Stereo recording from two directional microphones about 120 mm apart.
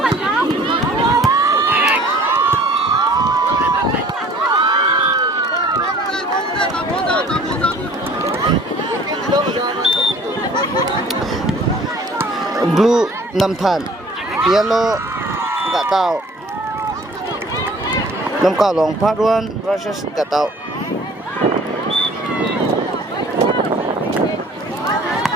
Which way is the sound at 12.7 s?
5° right (ahead or behind).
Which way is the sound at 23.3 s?
45° right (ahead or behind).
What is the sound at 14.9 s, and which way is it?
Run, 20° right (ahead or behind).